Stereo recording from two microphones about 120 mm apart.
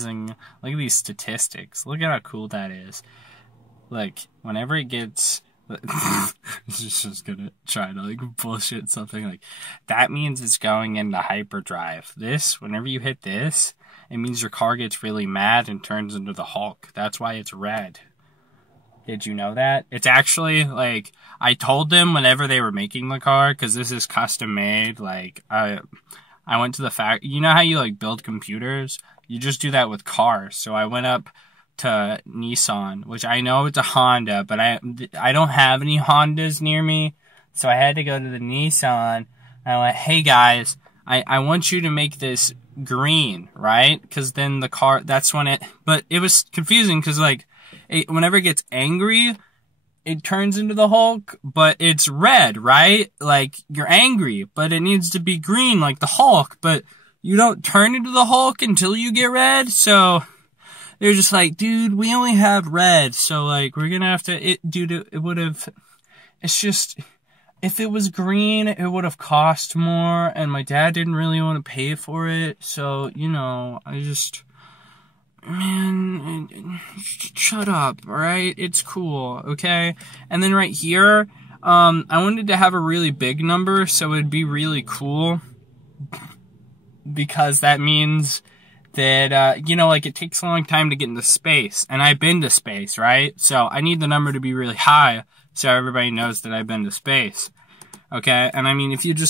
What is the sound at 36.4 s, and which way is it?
Speech, 15° left (ahead or behind).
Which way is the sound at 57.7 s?
10° right (ahead or behind).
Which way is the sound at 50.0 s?
10° left (ahead or behind).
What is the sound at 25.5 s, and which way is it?
Speech, 5° right (ahead or behind).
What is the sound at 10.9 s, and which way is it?
Speech, 5° right (ahead or behind).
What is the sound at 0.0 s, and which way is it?
Speech, centre (ahead or behind).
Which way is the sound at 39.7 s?
20° left (ahead or behind).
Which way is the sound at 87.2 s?
15° left (ahead or behind).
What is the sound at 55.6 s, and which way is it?
Speech, 20° right (ahead or behind).